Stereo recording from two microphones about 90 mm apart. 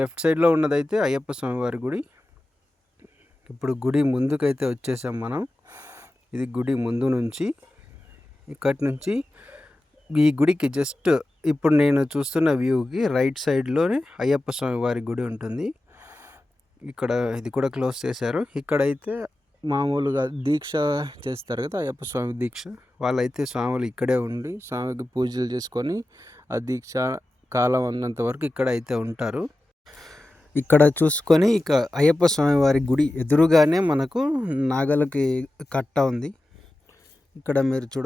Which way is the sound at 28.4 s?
10° right (ahead or behind).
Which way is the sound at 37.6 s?
10° left (ahead or behind).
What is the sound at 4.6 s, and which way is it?
Speech, 5° right (ahead or behind).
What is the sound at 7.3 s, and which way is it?
Speech, 5° right (ahead or behind).